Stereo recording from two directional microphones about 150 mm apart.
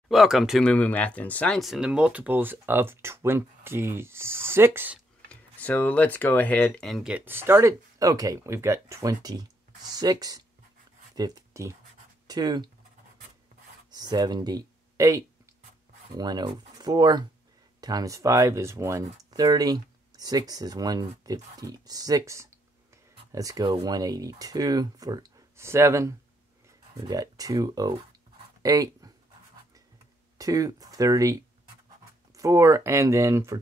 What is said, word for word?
Welcome to Moo Moo Math and Science and the multiples of twenty-six. So let's go ahead and get started. Okay, we've got twenty-six, fifty-two, seventy-eight, one oh four, times five is one hundred thirty, six is one hundred fifty-six. Let's go one hundred eighty-two for seven. We've got two hundred eight. two hundred thirty-four, and then for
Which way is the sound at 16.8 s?
25° right (ahead or behind).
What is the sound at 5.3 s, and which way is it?
Speech, 10° left (ahead or behind).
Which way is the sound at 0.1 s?
Centre (ahead or behind).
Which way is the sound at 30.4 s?
25° right (ahead or behind).